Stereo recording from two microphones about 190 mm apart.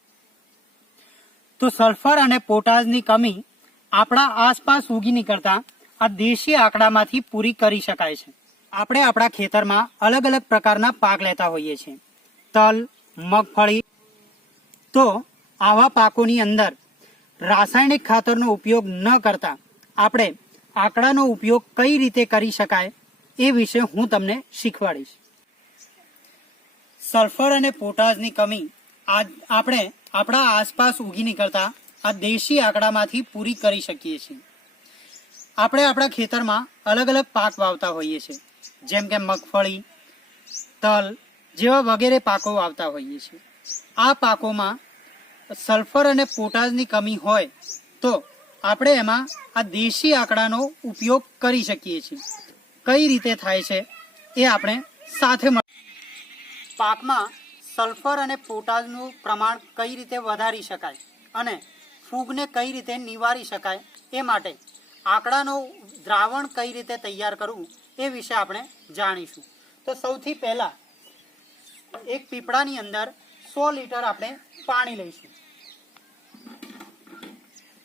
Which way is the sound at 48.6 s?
20° left (ahead or behind).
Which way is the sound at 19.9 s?
35° left (ahead or behind).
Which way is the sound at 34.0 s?
Centre (ahead or behind).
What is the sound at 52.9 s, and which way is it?
Speech, 5° right (ahead or behind).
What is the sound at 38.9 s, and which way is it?
Speech, 20° left (ahead or behind).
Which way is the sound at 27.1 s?
35° left (ahead or behind).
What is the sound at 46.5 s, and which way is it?
Speech, 25° left (ahead or behind).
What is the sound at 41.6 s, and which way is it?
Speech, 20° left (ahead or behind).